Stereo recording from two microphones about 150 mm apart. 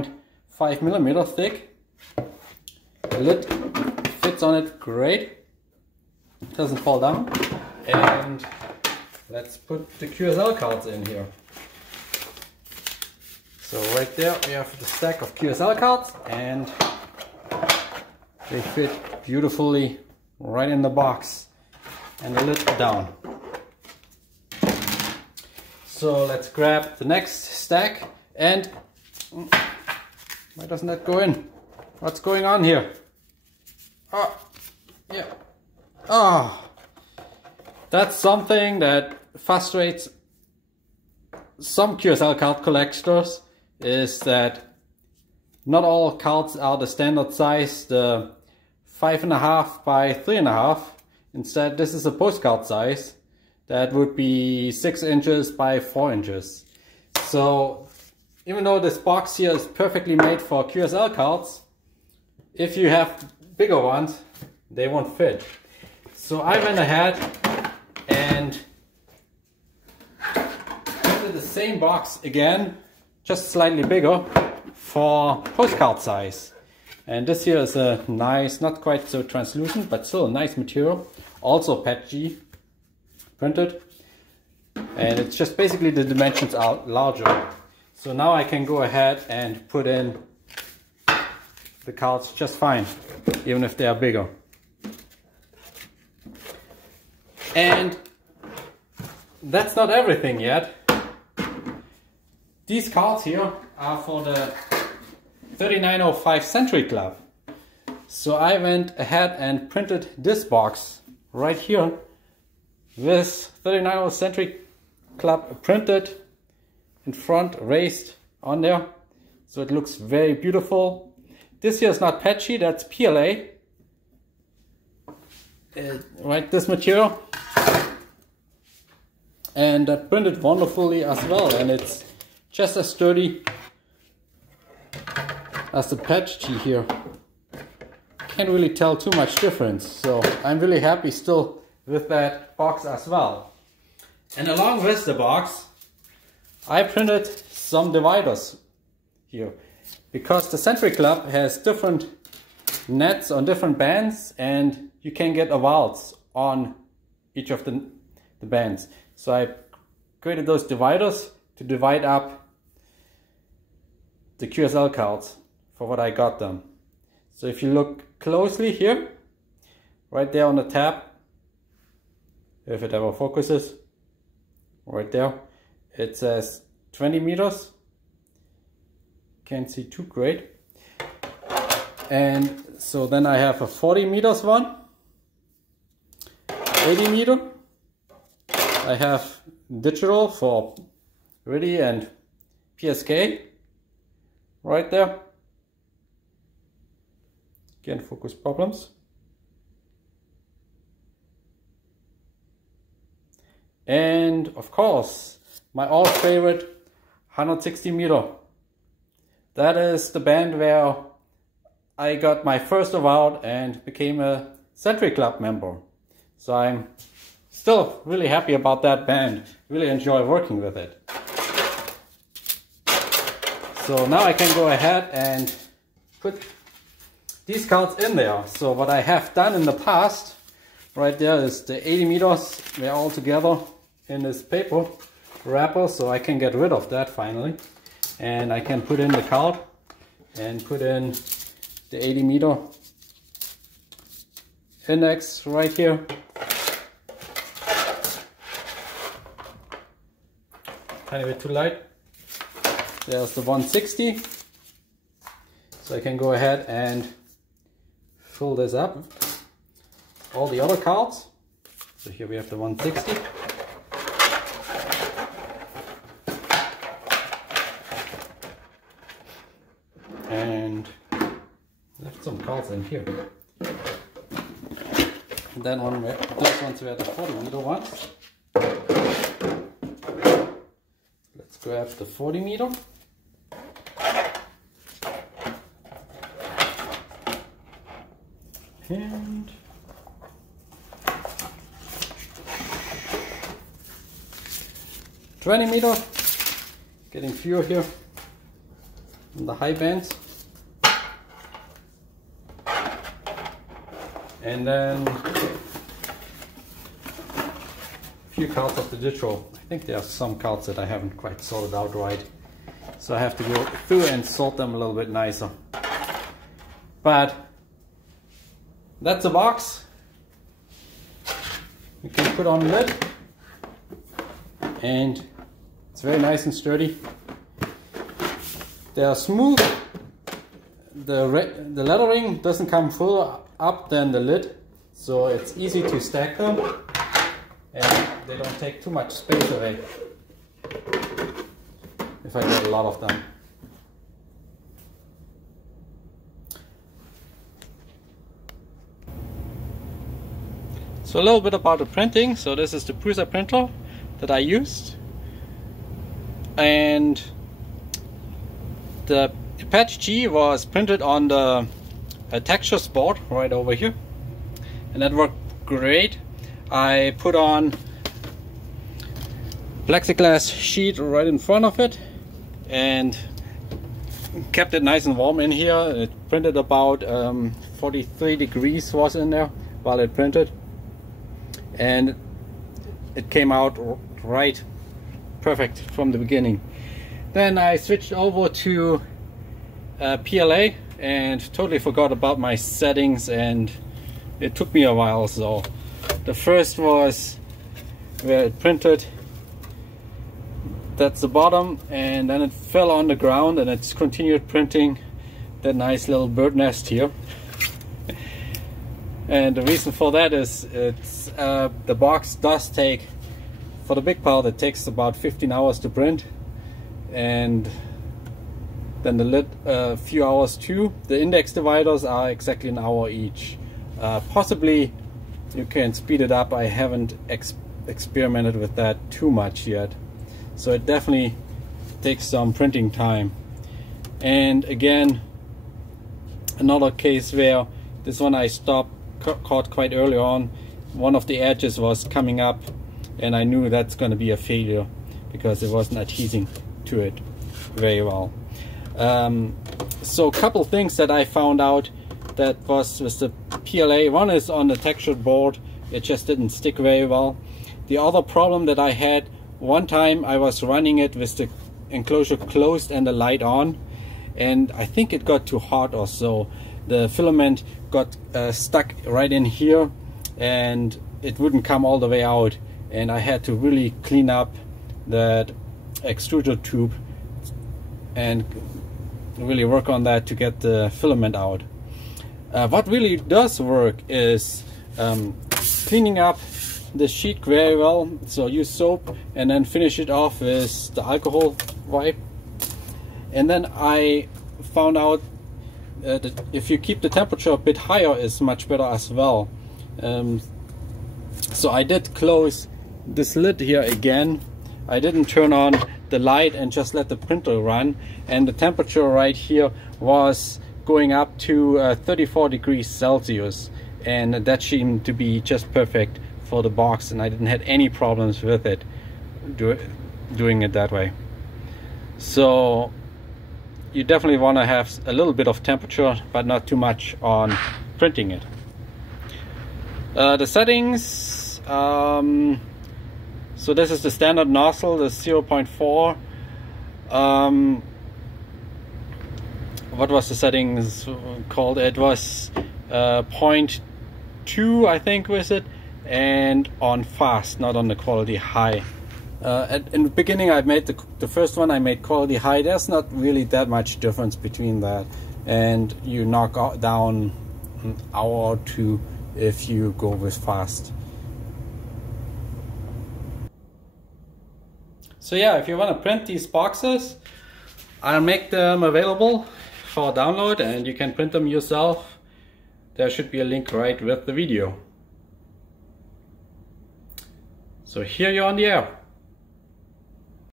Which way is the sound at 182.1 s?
30° right (ahead or behind).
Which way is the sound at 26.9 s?
20° left (ahead or behind).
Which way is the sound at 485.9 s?
30° left (ahead or behind).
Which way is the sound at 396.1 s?
15° right (ahead or behind).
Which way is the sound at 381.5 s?
20° left (ahead or behind).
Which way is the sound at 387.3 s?
30° right (ahead or behind).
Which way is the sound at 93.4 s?
10° left (ahead or behind).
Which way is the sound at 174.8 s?
15° right (ahead or behind).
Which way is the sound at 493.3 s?
30° left (ahead or behind).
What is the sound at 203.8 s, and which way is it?
Speech, 10° right (ahead or behind).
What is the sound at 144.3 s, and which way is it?
Speech, 90° left.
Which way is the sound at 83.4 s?
25° left (ahead or behind).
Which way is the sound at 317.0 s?
25° left (ahead or behind).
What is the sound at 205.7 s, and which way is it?
Speech, 30° right (ahead or behind).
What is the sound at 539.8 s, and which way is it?
Speech, 50° left (ahead or behind).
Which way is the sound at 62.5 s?
25° left (ahead or behind).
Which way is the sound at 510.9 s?
30° left (ahead or behind).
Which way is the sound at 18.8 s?
25° left (ahead or behind).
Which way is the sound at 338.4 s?
25° right (ahead or behind).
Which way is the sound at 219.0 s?
30° left (ahead or behind).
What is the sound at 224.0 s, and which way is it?
Speech, 10° left (ahead or behind).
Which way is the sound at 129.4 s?
30° right (ahead or behind).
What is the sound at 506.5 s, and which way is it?
Speech, 20° left (ahead or behind).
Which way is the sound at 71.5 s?
70° left (ahead or behind).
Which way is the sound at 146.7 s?
5° right (ahead or behind).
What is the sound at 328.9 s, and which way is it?
Speech, 30° right (ahead or behind).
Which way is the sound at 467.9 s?
25° left (ahead or behind).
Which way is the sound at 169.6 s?
15° right (ahead or behind).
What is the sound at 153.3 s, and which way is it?
Speech, 30° right (ahead or behind).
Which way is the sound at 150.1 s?
15° right (ahead or behind).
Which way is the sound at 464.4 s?
40° left (ahead or behind).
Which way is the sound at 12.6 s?
10° left (ahead or behind).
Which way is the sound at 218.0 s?
10° left (ahead or behind).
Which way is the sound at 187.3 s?
25° right (ahead or behind).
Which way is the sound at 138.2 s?
35° right (ahead or behind).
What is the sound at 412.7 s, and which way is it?
Speech, 25° left (ahead or behind).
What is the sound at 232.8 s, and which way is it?
Speech, 20° left (ahead or behind).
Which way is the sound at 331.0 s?
25° right (ahead or behind).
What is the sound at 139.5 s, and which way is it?
Speech, 35° right (ahead or behind).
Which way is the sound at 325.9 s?
30° right (ahead or behind).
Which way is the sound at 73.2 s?
20° left (ahead or behind).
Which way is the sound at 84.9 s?
20° left (ahead or behind).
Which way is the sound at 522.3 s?
35° left (ahead or behind).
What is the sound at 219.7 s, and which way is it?
Speech, 45° left (ahead or behind).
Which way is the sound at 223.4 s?
10° right (ahead or behind).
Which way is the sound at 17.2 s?
15° right (ahead or behind).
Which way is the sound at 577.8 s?
10° left (ahead or behind).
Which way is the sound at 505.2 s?
45° left (ahead or behind).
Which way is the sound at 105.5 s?
60° left (ahead or behind).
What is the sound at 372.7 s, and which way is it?
Speech, 5° right (ahead or behind).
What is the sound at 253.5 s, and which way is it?
Speech, 25° left (ahead or behind).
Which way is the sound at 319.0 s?
35° left (ahead or behind).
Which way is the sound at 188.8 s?
30° right (ahead or behind).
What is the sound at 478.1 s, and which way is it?
Speech, 35° left (ahead or behind).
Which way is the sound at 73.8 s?
10° left (ahead or behind).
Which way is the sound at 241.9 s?
25° left (ahead or behind).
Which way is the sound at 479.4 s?
30° left (ahead or behind).